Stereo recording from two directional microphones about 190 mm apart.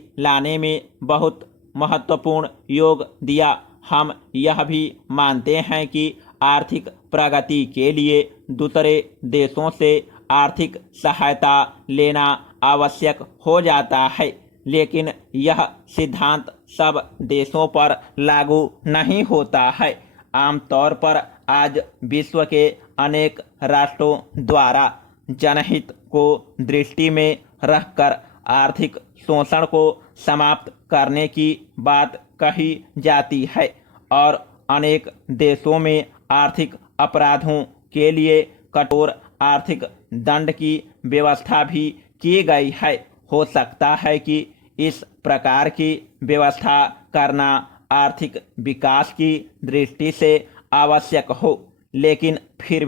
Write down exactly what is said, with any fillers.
लाने में बहुत महत्वपूर्ण योग दिया। हम यह भी मानते हैं कि आर्थिक प्रगति के लिए दूसरे देशों से आर्थिक सहायता लेना आवश्यक हो जाता है, लेकिन यह सिद्धांत सब देशों पर लागू नहीं होता है। आमतौर पर आज विश्व के अनेक राष्ट्रों द्वारा जनहित को दृष्टि में रखकर आर्थिक शोषण को समाप्त करने की बात कही जाती है और अनेक देशों में आर्थिक अपराधों के लिए कठोर आर्थिक दंड की व्यवस्था भी की गई है। हो सकता है कि इस प्रकार की व्यवस्था करना आर्थिक विकास की दृष्टि से आवश्यक हो, लेकिन फिर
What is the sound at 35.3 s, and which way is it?
Speech, 45° left (ahead or behind).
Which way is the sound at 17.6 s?
40° left (ahead or behind).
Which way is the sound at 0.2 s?
35° left (ahead or behind).